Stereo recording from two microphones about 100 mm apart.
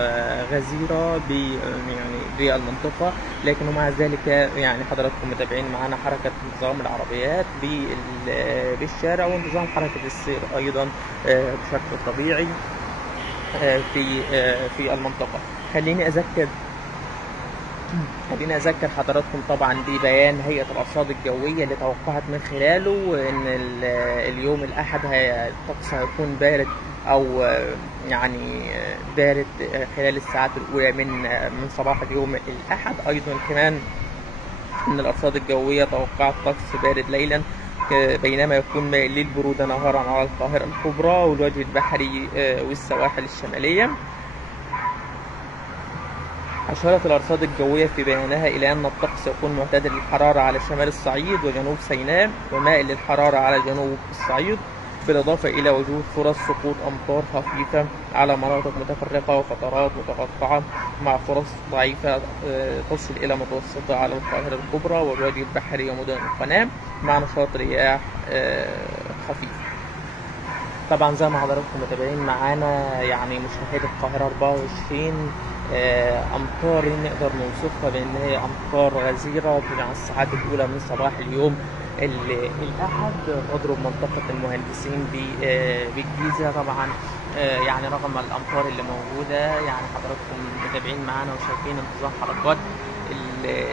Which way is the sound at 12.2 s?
30° left (ahead or behind).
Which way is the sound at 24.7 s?
25° left (ahead or behind).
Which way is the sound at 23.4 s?
25° left (ahead or behind).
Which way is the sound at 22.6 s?
25° left (ahead or behind).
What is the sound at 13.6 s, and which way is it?
Speech, 30° left (ahead or behind).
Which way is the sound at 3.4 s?
30° left (ahead or behind).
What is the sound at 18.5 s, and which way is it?
Speech, 25° left (ahead or behind).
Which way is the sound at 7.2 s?
20° left (ahead or behind).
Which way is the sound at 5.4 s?
15° left (ahead or behind).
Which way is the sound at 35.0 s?
20° left (ahead or behind).